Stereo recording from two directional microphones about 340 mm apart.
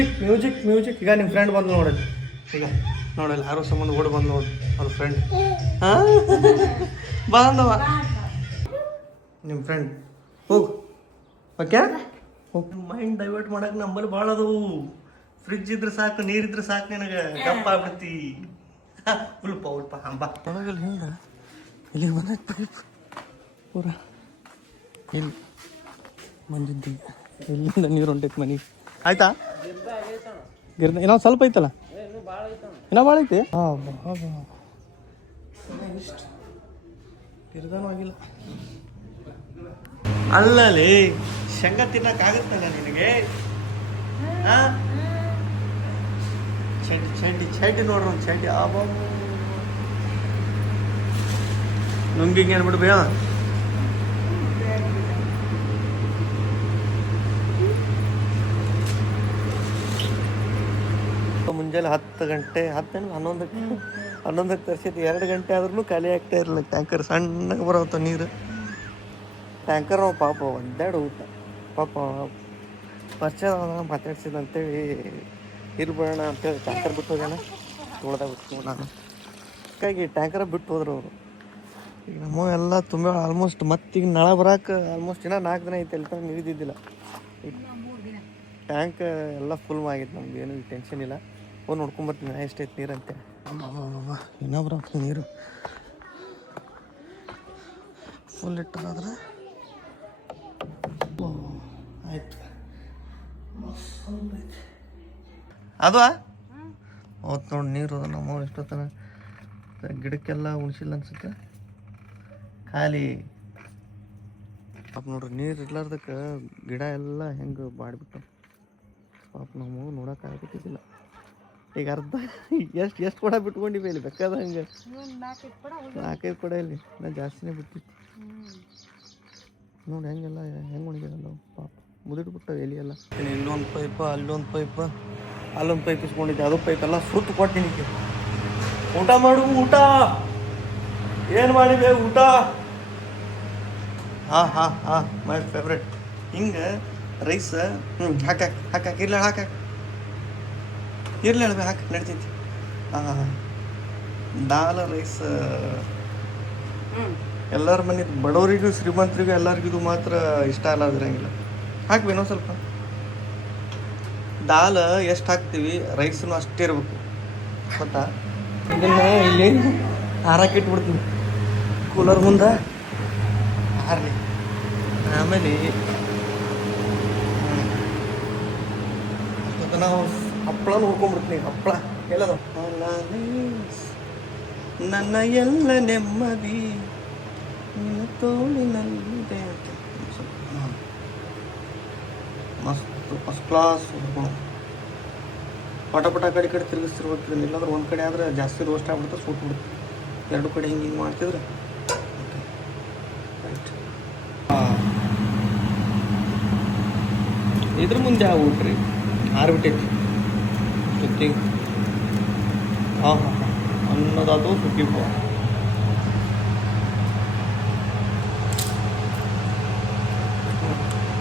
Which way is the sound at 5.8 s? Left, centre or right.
Centre.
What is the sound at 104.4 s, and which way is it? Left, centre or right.
Speech, centre.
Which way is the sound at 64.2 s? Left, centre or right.
Centre.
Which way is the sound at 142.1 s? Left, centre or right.
Centre.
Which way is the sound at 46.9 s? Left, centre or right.
Centre.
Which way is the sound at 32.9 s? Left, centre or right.
Centre.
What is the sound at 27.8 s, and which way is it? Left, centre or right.
A man's voice, centre.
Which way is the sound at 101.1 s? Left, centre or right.
Centre.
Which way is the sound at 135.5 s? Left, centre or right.
Centre.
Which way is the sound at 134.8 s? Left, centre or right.
Centre.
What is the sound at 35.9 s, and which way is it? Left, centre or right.
Speech, centre.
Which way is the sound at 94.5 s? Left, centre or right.
Centre.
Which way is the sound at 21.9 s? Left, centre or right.
Centre.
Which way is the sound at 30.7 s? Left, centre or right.
Centre.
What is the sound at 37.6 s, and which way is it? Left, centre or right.
Speech, centre.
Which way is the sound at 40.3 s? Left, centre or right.
Centre.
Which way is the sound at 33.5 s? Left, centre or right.
Centre.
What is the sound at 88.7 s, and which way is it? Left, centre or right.
Speech, centre.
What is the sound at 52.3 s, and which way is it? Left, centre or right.
Speech, centre.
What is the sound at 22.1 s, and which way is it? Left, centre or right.
A man's voice, centre.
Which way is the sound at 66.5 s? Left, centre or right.
Centre.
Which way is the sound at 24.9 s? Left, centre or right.
Centre.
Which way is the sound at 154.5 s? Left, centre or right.
Centre.